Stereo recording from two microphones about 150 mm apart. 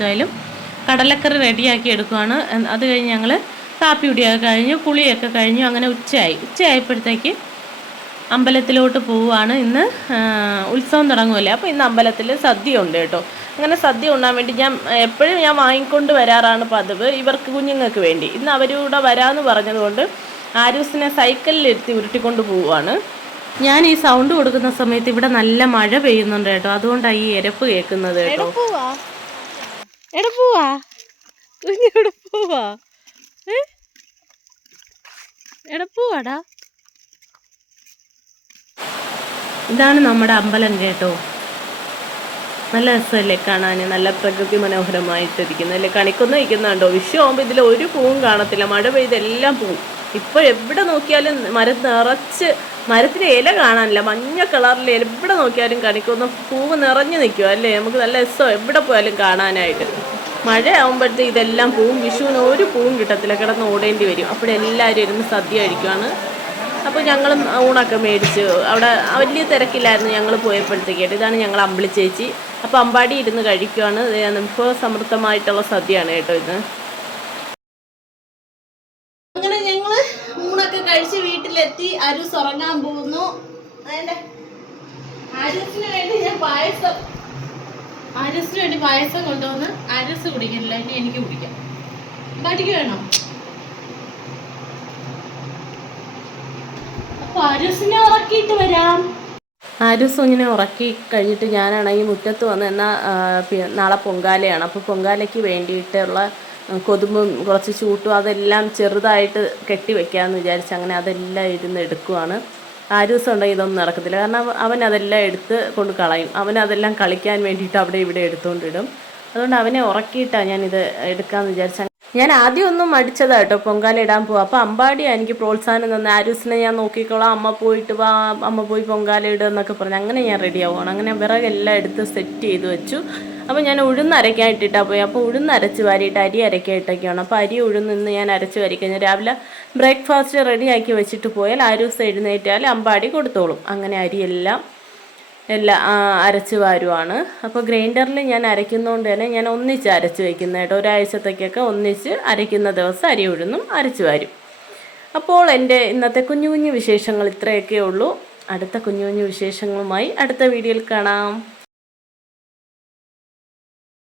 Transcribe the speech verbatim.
എന്തായാലും കടലക്കറി റെഡിയാക്കി എടുക്കുകയാണ്. അത് കഴിഞ്ഞ് ഞങ്ങൾ കാപ്പി കുടിയൊക്കെ കഴിഞ്ഞു, കുളിയൊക്കെ കഴിഞ്ഞു. അങ്ങനെ ഉച്ചയായി. ഉച്ചയായപ്പോഴത്തേക്ക് അമ്പലത്തിലോട്ട് പോവുകയാണ്. ഇന്ന് ഉത്സവം തുടങ്ങുമല്ലേ, അപ്പോൾ ഇന്ന് അമ്പലത്തിൽ സദ്യ ഉണ്ട് കേട്ടോ. അങ്ങനെ സദ്യ ഉണ്ണാൻ വേണ്ടി ഞാൻ എപ്പോഴും ഞാൻ വാങ്ങിക്കൊണ്ട് വരാറാണ് പതിവ്, ഇവർക്ക് കുഞ്ഞുങ്ങൾക്ക് വേണ്ടി. ഇന്ന് അവരൂടെ വരാമെന്ന് പറഞ്ഞതുകൊണ്ട് ആരൂസിനെ സൈക്കിളിലിരുത്തി ഉരുട്ടിക്കൊണ്ട് പോവുകയാണ്. ഞാൻ ഈ സൗണ്ട് കൊടുക്കുന്ന സമയത്ത് ഇവിടെ നല്ല മഴ പെയ്യുന്നുണ്ട് കേട്ടോ, അതുകൊണ്ടാണ് ഈ എരപ്പ് കേൾക്കുന്നത് കേട്ടോ. എടപ്പൂവാ എടപ്പൂവാ എടപ്പൂവാടാ. ഇതാണ് നമ്മുടെ അമ്പലം കേട്ടോ. നല്ല രസമല്ലേ കാണാൻ, നല്ല പ്രകൃതി മനോഹരമായിട്ടിരിക്കുന്നത് അല്ലേ. കണിക്കൊന്ന നിൽക്കുന്നുണ്ടോ, വിഷു ആകുമ്പോൾ ഇതിൽ ഒരു പൂവും കാണത്തില്ല, മഴ പെയ്ത് എല്ലാം പൂവും. ഇപ്പോൾ എവിടെ നോക്കിയാലും മരം നിറച്ച്, മരത്തിൻ്റെ ഇല കാണാനില്ല, മഞ്ഞ കളറിലെ ഇല, എവിടെ നോക്കിയാലും കണിക്കൊന്ന പൂവ് നിറഞ്ഞു നിൽക്കുക അല്ലേ. നമുക്ക് നല്ല രസം എവിടെ പോയാലും കാണാനായിട്ട്. മഴ ആകുമ്പോഴത്തേക്ക് ഇതെല്ലാം പൂവും, വിഷുവിന് ഒരു പൂവും കിട്ടത്തില്ല, കിടന്ന് ഓടേണ്ടി വരും. അപ്പോഴെല്ലാവരും ഇരുന്ന് സദ്യ കഴിക്കുകയാണ്. അപ്പോൾ ഞങ്ങളും ഊണൊക്കെ മേടിച്ചു. അവിടെ വലിയ തിരക്കില്ലായിരുന്നു ഞങ്ങൾ പോയപ്പോഴത്തേക്കായിട്ട്. ഇതാണ് ഞങ്ങൾ അമ്പിളി ചേച്ചി. അപ്പോൾ അമ്പാടി ഇരുന്ന് കഴിക്കുകയാണ്. വിഭവസമൃദ്ധമായിട്ടുള്ള സദ്യയാണ് കേട്ടോ ഇത്. അങ്ങനെ ഞങ്ങൾ ഊണൊക്കെ കഴിച്ച് വീട്ടിലെത്തി. ആരൂസ് ഉറങ്ങാൻ പോകുന്നു. ആരൂസിന് വേണ്ടി ഞാൻ പായസം ആരൂസിന് വേണ്ടി പായസം കൊണ്ടുവന്ന് ആരൂസ് കുടിക്കില്ല, ഇനി എനിക്ക് കുടിക്കാം. അമ്പാടിക്ക് വേണോ? ആരൂസിനെ ഉറക്കിയിട്ട് വരാം. ആരൂസ് ഇങ്ങനെ ഉറക്കി കഴിഞ്ഞിട്ട് ഞാനാണെങ്കിൽ മുറ്റത്ത് വന്ന്, എന്നാൽ നാളെ പൊങ്കാലയാണ്. അപ്പോൾ പൊങ്കാലയ്ക്ക് വേണ്ടിയിട്ടുള്ള കൊതുമ്പും കുറച്ച് ചൂട്ടും അതെല്ലാം ചെറുതായിട്ട് കെട്ടി വെക്കാമെന്ന് വിചാരിച്ച് അങ്ങനെ അതെല്ലാം ഇരുന്ന് എടുക്കുവാണ്. ആരൂസ് ഉണ്ടെങ്കിൽ ഇതൊന്നും നടക്കത്തില്ല, കാരണം അവൻ അതെല്ലാം എടുത്ത് കൊണ്ട് കളയും. അവനതെല്ലാം കളിക്കാൻ വേണ്ടിയിട്ട് അവിടെ ഇവിടെ എടുത്തുകൊണ്ടിടും. അതുകൊണ്ട് അവനെ ഉറക്കിയിട്ടാണ് ഞാനിത് എടുക്കാമെന്ന് വിചാരിച്ച. ഞാൻ ആദ്യം ഒന്നും മടിച്ചതാണ് കേട്ടോ പൊങ്കാല ഇടാൻ പോവാം. അപ്പോൾ അമ്പാടിയാണ് എനിക്ക് പ്രോത്സാഹനം തന്നെ. ആരൂസിനെ ഞാൻ നോക്കിക്കോളാം, അമ്മ പോയിട്ട് വാ, അമ്മ പോയി പൊങ്കാല ഇടുക എന്നൊക്കെ പറഞ്ഞ് അങ്ങനെ ഞാൻ റെഡി ആവുകയാണ്. അങ്ങനെ വിറകെല്ലാം എടുത്ത് സെറ്റ് ചെയ്ത് വെച്ചു. അപ്പോൾ ഞാൻ ഉഴുന്ന് അരയ്ക്കാൻ ഇട്ടിട്ടാണ് പോയി. അപ്പോൾ ഉഴുന്ന് അരച്ച് വാരിയിട്ട് അരി അരയ്ക്കാൻ ഇട്ടൊക്കെയാണ്. അപ്പോൾ അരി ഉഴുന്ന് നിന്ന് ഞാൻ അരച്ച് വാരിക്കഴിഞ്ഞാൽ രാവിലെ ബ്രേക്ക്ഫാസ്റ്റ് റെഡിയാക്കി വെച്ചിട്ട് പോയാൽ ആരൂസ് എഴുന്നേറ്റാൽ അമ്പാടി കൊടുത്തോളും. അങ്ങനെ അരിയെല്ലാം എല്ലാം അരച്ച് വാരുവാണ്. അപ്പോൾ ഗ്രൈൻഡറിൽ ഞാൻ അരയ്ക്കുന്നതുകൊണ്ട് തന്നെ ഞാൻ ഒന്നിച്ച് അരച്ച് വയ്ക്കുന്ന കേട്ടോ. ഒരാഴ്ചത്തേക്കൊക്കെ ഒന്നിച്ച് അരയ്ക്കുന്ന ദിവസം അരി ഉഴുന്നും അരച്ച് വാരും. അപ്പോൾ എൻ്റെ ഇന്നത്തെ കുഞ്ഞു കുഞ്ഞു വിശേഷങ്ങൾ ഇത്രയൊക്കെ ഉള്ളൂ. അടുത്ത കുഞ്ഞു കുഞ്ഞു വിശേഷങ്ങളുമായി അടുത്ത വീഡിയോയിൽ കാണാം.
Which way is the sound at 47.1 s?
10° right (ahead or behind).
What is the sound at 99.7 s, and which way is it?
Speech, 25° right (ahead or behind).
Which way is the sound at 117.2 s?
15° right (ahead or behind).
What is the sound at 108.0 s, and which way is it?
A woman's voice, 20° right (ahead or behind).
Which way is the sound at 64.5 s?
Centre (ahead or behind).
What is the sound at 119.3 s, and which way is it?
A woman's voice, 10° right (ahead or behind).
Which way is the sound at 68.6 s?
Centre (ahead or behind).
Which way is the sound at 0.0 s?
5° right (ahead or behind).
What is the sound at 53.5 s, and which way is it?
Speech, 5° right (ahead or behind).